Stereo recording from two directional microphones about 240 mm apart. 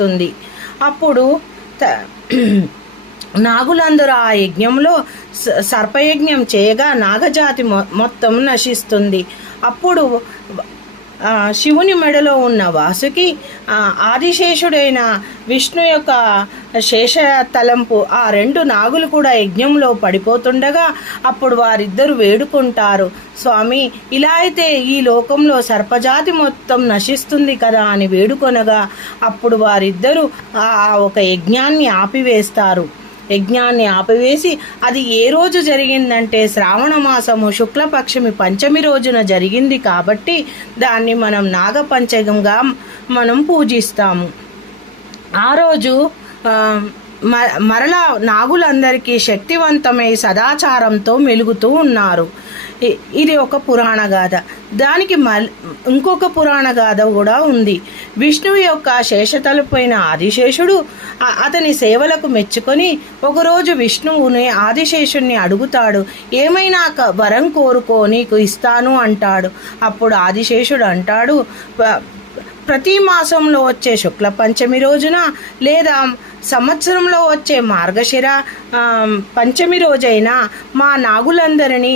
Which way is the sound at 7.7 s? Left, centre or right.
Left.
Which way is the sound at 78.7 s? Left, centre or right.
Left.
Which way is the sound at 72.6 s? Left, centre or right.
Left.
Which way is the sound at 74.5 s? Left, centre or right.
Left.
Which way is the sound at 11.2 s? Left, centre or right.
Left.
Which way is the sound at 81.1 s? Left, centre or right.
Left.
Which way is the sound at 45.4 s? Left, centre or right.
Left.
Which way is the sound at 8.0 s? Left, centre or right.
Left.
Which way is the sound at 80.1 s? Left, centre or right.
Left.